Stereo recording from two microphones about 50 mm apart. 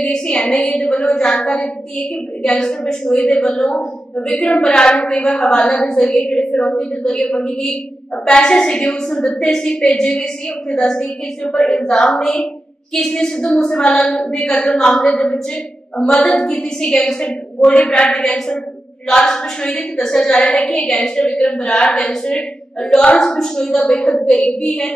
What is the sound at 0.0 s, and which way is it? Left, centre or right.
A woman's voice, centre.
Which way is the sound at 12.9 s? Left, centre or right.
Centre.